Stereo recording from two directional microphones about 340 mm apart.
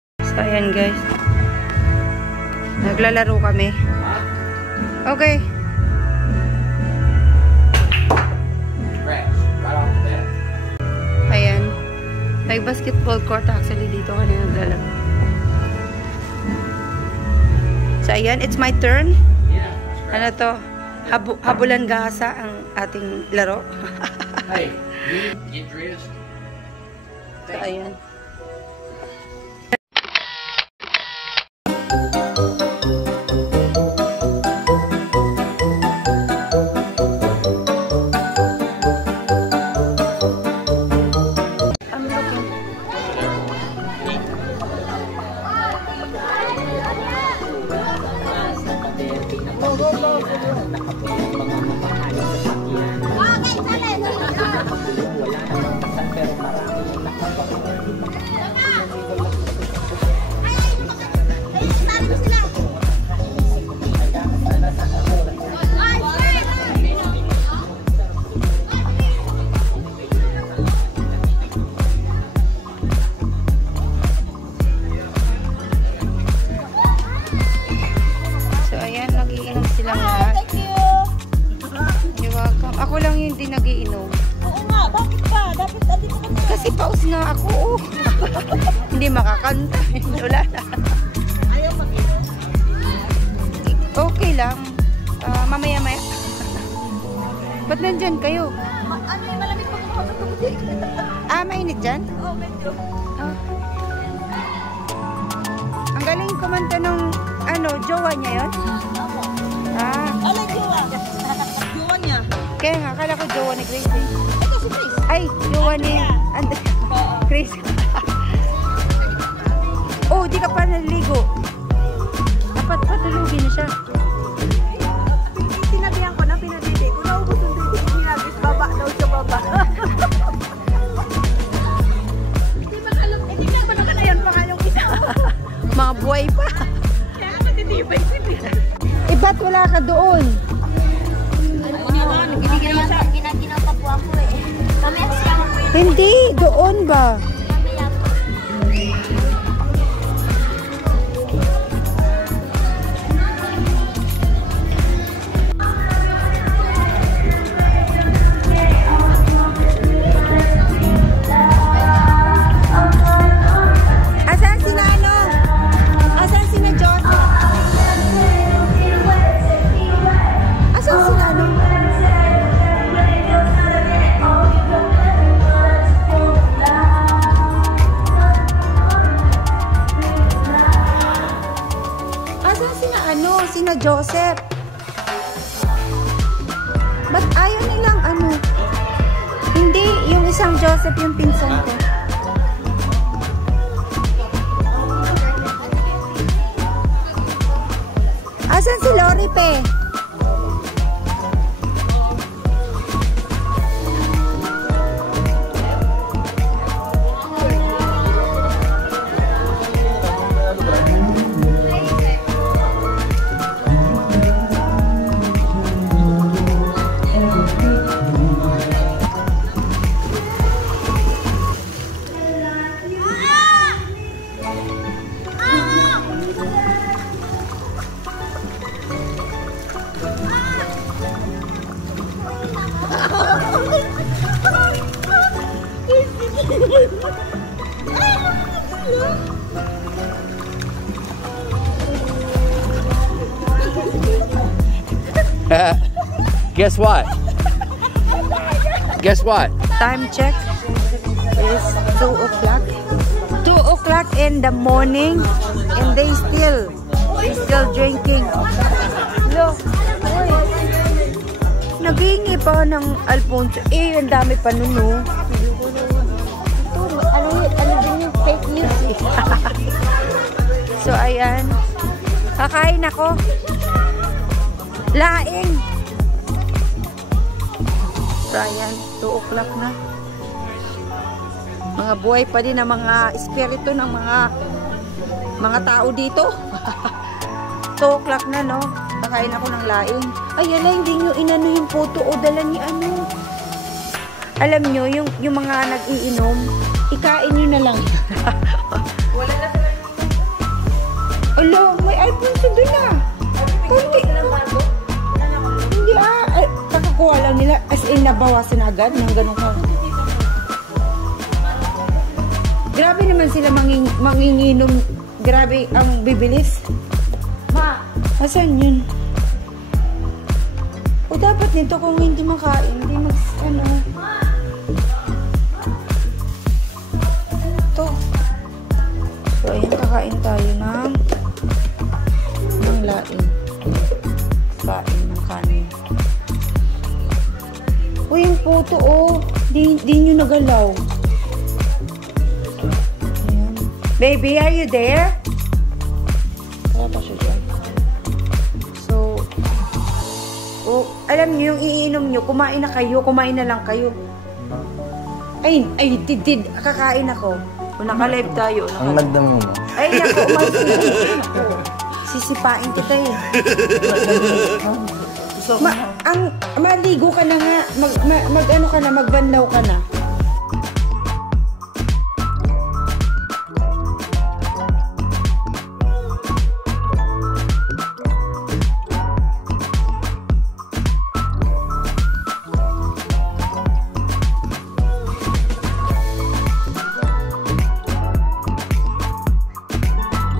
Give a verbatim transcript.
So, ayan guys. Naglalaro kami. Okay. Ayan. May basketball court actually dito kanina naglalaro. So, ayan. It's my turn. Ano to? Habu habulan gahasa ang ating laro. Hey, get dressed. So, ayan. Ako lang yung hindi nagiinom. Oo nga, bakit pa? Dapat andito ka na. Kasi pause na ako. Hindi makakanta. Wala na. Ayaw mag-inom? Okay lang. Uh, Mamaya-maya. Ba't nandyan kayo? Ma ano yung malamig pa kung makakatubig? Ah, mainit dyan? Oo, medyo. Ah. Ang galing kumanta ng ano, jowa niya yun? Opo. Ah. Ano jowa? Jowa niya. Kaya nga, akala ko jowa ni Grace. Ay, kasi Grace. Ay, jowa ni Andrea. Grace. Oh, di ka pa naligo. Dapat patulugin na siya. Sinabihan ko na pinadidi. Kung naubos yung didi, pinagis baba, daw siya baba. Hindi ba alam, hindi lang ba na yan pa nga yung isa? Mga buhay pa. Kaya matitibay sila. Eh, ba't wala ka doon? Ginaginaw po ako eh. Hindi, doon ba? Asan si na ano? Asan si na Joseph? Asan si na ano? Sina Joseph. Ba't ayaw nilang ano? Hindi, yung isang Joseph yung pinsan ko. Asan si Loripe? Guess what? Guess what? Time check is two o'clock. Two o'clock in the morning, and they still, they still drinking. Look, oy, naghihingi pa ng Alfonso. Eh, ang dami pa nun, no? Ito, ano yun? Ano din yung fake news eh? So, ayan. Kakain ako. Laing. So, ayan. two o'clock na. Mga buhay pa din ang mga espiritu ng mga mga tao dito. two o'clock na, no? Kakain ako ng laing. Ay, ala, hindi nyo inano yung photo o dala ni ano. Alam nyo, yung, yung mga nag-iinom, ikain nyo na lang. Wala na sila. Ala, may iPhone sa doon na. Kunti. Hindi ah. Ay, kakakuha lang nila. As in, nabawasan agad ng ganun ka. Grabe naman sila manging, manginginom. Grabe ang bibilis. Ma, asan yun? O dapat nito kung hindi makain, hindi mag, ano. Ito. So, ayan, kakain tayo ng ng laing. Kain ng kanin. O, yung photo, oh. Di, di nyo nagalaw. Ayan. Baby, are you there? Wala pa siya dyan. So, oh, alam nyo, yung iinom nyo, kumain na kayo, kumain na lang kayo. Ay, ay, did, did, kakain ako. O, naka-live tayo. Naka Ang nagdami mo. Ay, naku, mas sisipain kita eh. Ma, ang, maligo ka na nga, mag, mag, mag ano ka na, magbanlaw ka na.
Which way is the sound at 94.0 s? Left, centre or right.
Centre.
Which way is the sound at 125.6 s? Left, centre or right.
Centre.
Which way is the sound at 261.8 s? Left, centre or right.
Centre.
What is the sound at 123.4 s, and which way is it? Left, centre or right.
Speech, centre.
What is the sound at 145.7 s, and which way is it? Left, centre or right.
Speech, centre.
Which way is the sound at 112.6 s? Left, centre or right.
Centre.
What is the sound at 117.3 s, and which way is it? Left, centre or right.
Music, centre.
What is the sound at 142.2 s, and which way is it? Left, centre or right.
Speech, left.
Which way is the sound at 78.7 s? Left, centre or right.
Centre.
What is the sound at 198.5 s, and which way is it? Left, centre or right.
Speech, centre.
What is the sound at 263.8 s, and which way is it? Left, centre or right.
Speech, centre.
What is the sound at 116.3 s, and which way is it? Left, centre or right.
Speech, centre.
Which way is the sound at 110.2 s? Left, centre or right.
Centre.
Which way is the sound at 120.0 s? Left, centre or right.
Centre.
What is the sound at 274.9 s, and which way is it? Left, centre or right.
Speech, centre.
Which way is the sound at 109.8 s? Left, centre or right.
Centre.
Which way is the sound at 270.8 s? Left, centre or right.
Centre.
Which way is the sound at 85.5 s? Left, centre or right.
Centre.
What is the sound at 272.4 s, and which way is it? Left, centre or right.
Speech, centre.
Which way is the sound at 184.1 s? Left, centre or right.
Centre.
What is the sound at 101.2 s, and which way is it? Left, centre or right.
Speech, centre.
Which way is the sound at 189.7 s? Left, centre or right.
Centre.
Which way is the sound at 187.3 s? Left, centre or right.
Centre.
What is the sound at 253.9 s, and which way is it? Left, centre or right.
Speech, centre.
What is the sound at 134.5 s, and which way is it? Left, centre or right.
Music, centre.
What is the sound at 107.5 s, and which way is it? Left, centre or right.
Speech, centre.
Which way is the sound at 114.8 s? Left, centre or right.
Centre.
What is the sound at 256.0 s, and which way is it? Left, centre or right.
Speech, centre.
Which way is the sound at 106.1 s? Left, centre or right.
Centre.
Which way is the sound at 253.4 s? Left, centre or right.
Centre.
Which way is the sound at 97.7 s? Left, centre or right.
Centre.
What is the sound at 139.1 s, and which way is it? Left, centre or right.
Speech, centre.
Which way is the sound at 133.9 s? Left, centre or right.
Left.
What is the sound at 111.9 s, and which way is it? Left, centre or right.
Music, centre.